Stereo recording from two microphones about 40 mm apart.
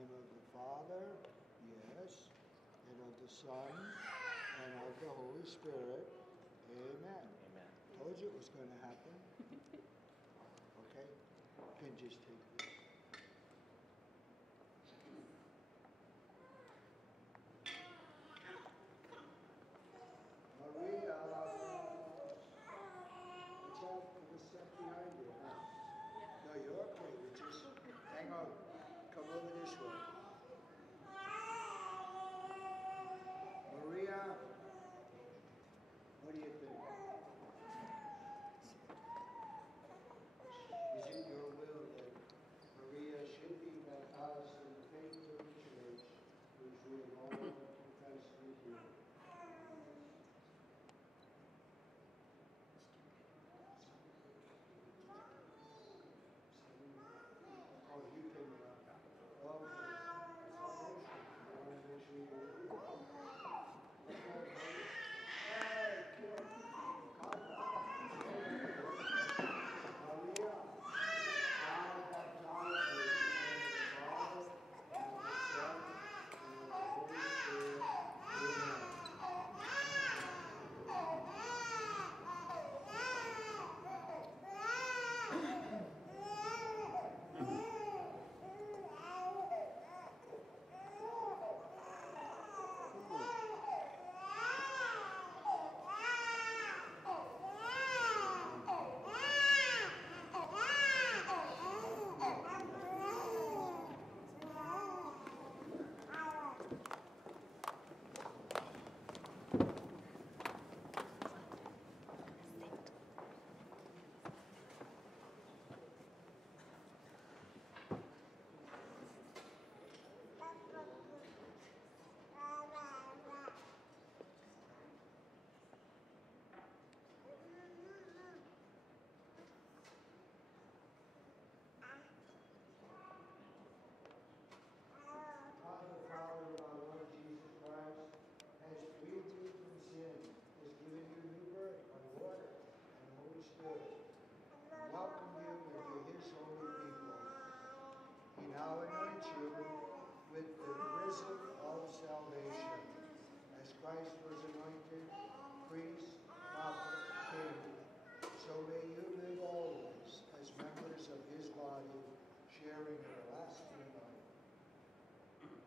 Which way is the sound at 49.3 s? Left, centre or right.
Centre.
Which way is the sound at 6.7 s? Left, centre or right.
Centre.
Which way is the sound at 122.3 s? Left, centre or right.
Centre.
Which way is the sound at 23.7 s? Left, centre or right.
Centre.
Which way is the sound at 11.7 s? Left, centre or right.
Centre.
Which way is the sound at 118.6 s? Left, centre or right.
Centre.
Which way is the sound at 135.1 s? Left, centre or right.
Centre.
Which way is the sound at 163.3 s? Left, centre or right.
Centre.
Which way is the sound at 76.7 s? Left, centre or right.
Centre.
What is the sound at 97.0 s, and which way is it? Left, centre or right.
Babbling, centre.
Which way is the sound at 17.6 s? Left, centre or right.
Centre.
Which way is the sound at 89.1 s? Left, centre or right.
Centre.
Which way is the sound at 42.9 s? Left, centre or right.
Centre.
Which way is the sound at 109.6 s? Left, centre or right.
Centre.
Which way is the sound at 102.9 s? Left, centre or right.
Centre.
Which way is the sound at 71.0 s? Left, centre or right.
Centre.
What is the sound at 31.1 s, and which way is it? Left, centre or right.
Cat, centre.